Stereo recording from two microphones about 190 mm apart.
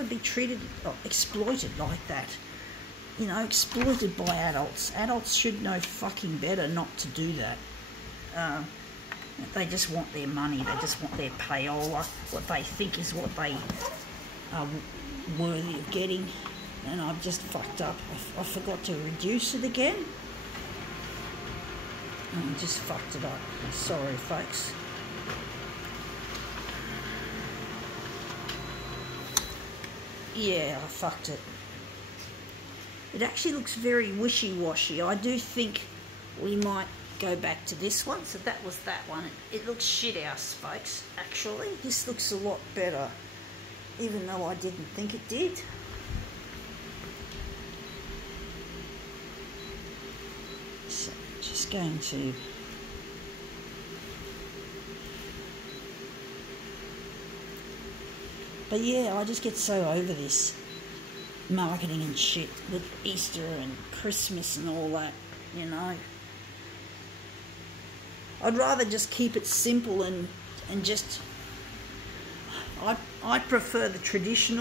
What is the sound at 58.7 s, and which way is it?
A woman's voice, 35° right (ahead or behind).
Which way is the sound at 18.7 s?
30° right (ahead or behind).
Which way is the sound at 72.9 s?
25° right (ahead or behind).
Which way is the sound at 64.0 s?
25° right (ahead or behind).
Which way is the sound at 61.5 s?
30° right (ahead or behind).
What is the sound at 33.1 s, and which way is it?
Speech, 20° right (ahead or behind).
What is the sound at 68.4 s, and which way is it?
A woman's voice, 20° right (ahead or behind).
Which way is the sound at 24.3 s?
15° right (ahead or behind).